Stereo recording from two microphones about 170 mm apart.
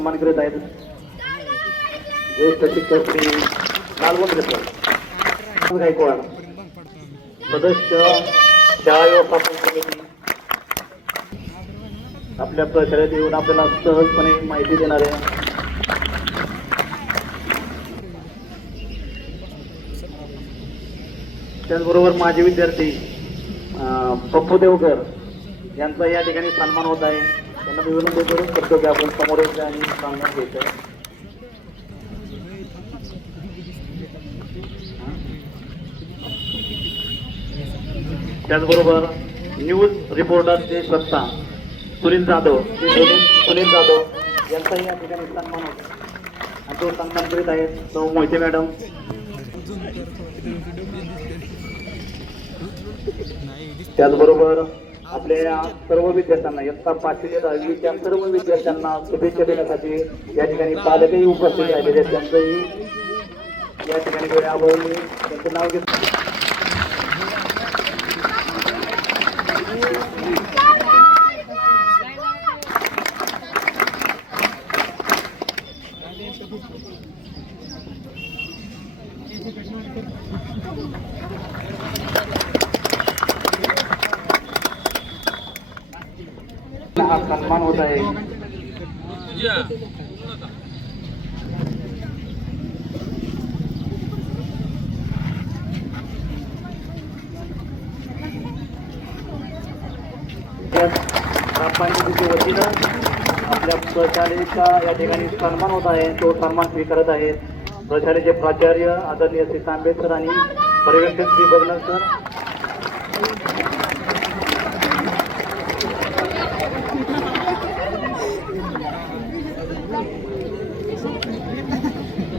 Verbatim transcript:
मानकरी आहेत ज्येष्ठ शिक्षक श्री लालवंत सर गायकवाड, सदस्य शाळा व्यवस्थापन समिती आपल्या प्रचारात येऊन आपल्याला सहजपणे माहिती देणारे त्याचबरोबर माजी विद्यार्थी पप्पू देवकर यांचा या ठिकाणी सन्मान होत आहे. त्यांना विनंती करून करतो की आपण समोर यायचं आणि सन्मान घ्यायचं. त्याचबरोबर न्यूज रिपोर्टर जे स्वतः सुनील जाधव सुनील जाधव यांचाही या ठिकाणी सन्मान होतो आणि तो सन्मान करीत आहेत सौ मोहिते मॅडम. त्याचबरोबर आपल्या सर्व विद्यार्थ्यांना इयत्ता पाचवी ते दहावीच्या सर्व विद्यार्थ्यांना शुभेच्छा देण्यासाठी या ठिकाणी पालकही उपस्थित राहिलेले आहेत. त्यांचंही या ठिकाणी वेळावर मी त्यांचं नाव घेतो. हा सन्मान होत आहे. ग्रामपंचायतीच्या वतीनं आपल्या प्रशालेचा या ठिकाणी सन्मान होत आहे. तो सन्मान स्वीकारत आहेत प्रशालेचे प्राचार्य आदरणीय श्री तांबे सर आणि पर्यवेक्षक श्री बगनर सर.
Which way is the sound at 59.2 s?
10° left (ahead or behind).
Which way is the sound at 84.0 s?
50° right (ahead or behind).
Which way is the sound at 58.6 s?
20° left (ahead or behind).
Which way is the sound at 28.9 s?
25° left (ahead or behind).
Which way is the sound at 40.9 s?
Centre (ahead or behind).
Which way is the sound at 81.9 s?
25° right (ahead or behind).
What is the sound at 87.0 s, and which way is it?
A man's voice, 25° left (ahead or behind).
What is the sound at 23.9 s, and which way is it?
A man's voice, 10° left (ahead or behind).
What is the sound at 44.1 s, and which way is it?
Splash, 50° left (ahead or behind).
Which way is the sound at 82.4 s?
45° right (ahead or behind).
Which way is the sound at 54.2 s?
10° left (ahead or behind).